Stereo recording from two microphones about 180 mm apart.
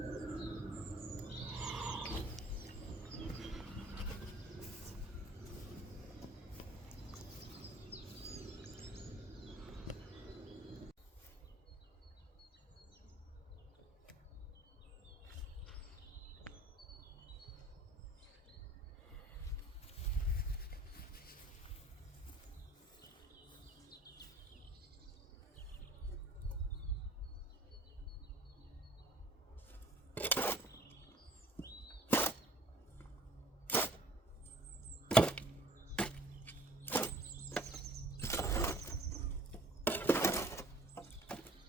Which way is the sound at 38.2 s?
15° left (ahead or behind).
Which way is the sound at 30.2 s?
10° left (ahead or behind).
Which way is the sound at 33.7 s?
10° left (ahead or behind).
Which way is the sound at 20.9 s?
55° left (ahead or behind).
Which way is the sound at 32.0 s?
10° left (ahead or behind).